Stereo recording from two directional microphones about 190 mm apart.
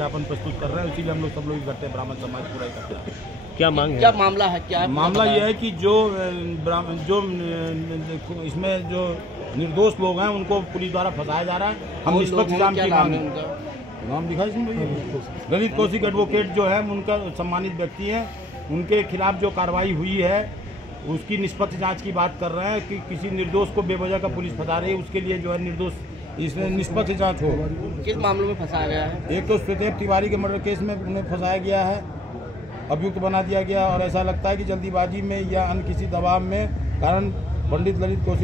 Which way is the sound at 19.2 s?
30° right (ahead or behind).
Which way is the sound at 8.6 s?
25° right (ahead or behind).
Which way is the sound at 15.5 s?
30° right (ahead or behind).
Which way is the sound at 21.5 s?
35° right (ahead or behind).